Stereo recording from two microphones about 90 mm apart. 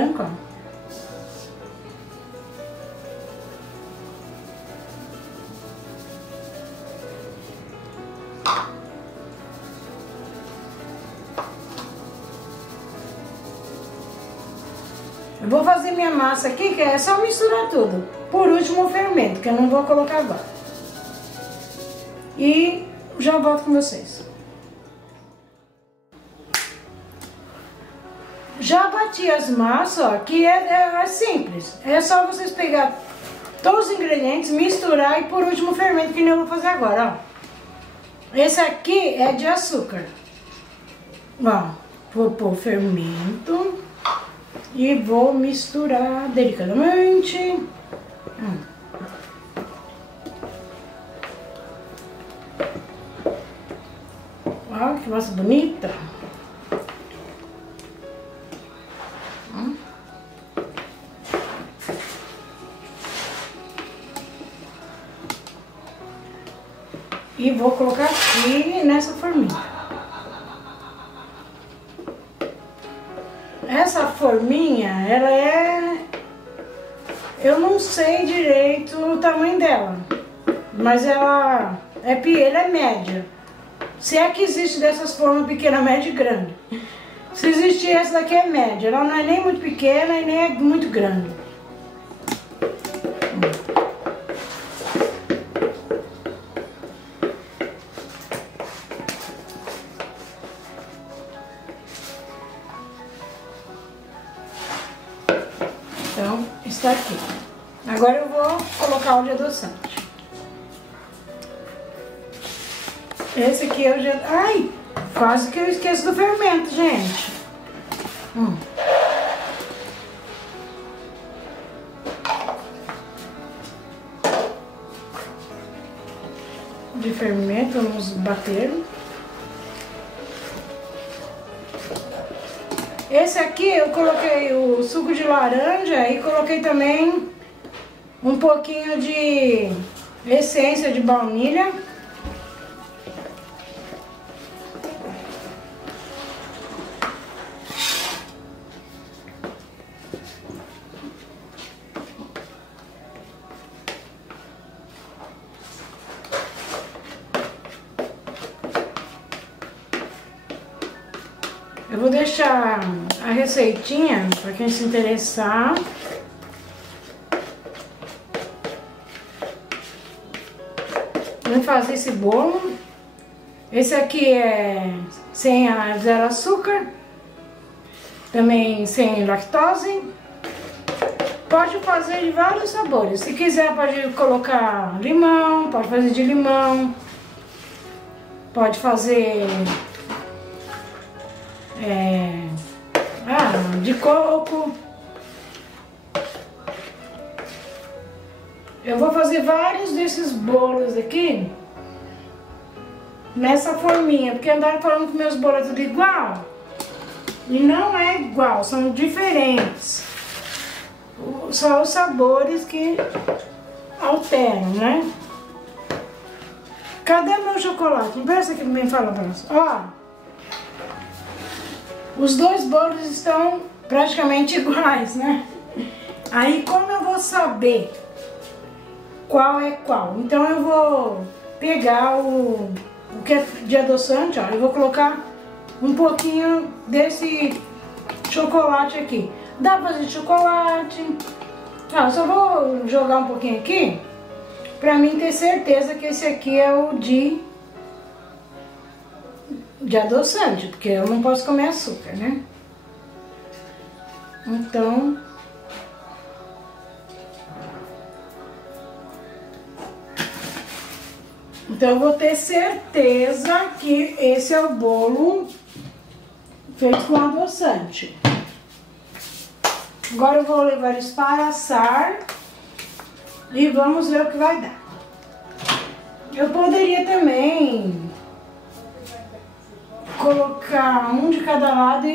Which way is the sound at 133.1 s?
10° left (ahead or behind).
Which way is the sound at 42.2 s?
15° left (ahead or behind).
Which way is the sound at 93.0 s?
5° left (ahead or behind).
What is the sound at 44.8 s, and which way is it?
A woman's voice, 10° left (ahead or behind).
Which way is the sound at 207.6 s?
25° left (ahead or behind).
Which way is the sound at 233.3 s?
20° left (ahead or behind).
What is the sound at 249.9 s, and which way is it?
A woman's voice, 15° left (ahead or behind).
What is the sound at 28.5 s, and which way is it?
A woman's voice, 15° left (ahead or behind).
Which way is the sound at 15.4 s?
20° left (ahead or behind).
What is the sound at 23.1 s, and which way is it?
A woman's voice, 20° left (ahead or behind).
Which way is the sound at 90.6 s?
15° left (ahead or behind).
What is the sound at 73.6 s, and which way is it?
A woman's voice, 15° left (ahead or behind).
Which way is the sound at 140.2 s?
10° left (ahead or behind).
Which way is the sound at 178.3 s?
10° left (ahead or behind).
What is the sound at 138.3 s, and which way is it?
A woman's voice, 10° left (ahead or behind).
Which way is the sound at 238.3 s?
15° left (ahead or behind).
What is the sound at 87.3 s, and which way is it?
A woman's voice, 10° left (ahead or behind).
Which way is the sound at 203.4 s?
5° left (ahead or behind).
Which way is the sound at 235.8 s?
20° left (ahead or behind).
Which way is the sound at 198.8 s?
10° left (ahead or behind).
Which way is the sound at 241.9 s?
10° left (ahead or behind).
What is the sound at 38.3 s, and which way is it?
A woman's voice, 15° left (ahead or behind).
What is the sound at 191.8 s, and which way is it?
A woman's voice, 10° left (ahead or behind).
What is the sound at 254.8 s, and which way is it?
A woman's voice, 10° left (ahead or behind).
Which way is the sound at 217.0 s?
25° left (ahead or behind).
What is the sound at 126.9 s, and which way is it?
A woman's voice, 5° left (ahead or behind).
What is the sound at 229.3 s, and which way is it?
A woman's voice, 15° left (ahead or behind).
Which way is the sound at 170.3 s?
5° left (ahead or behind).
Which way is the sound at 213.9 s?
20° left (ahead or behind).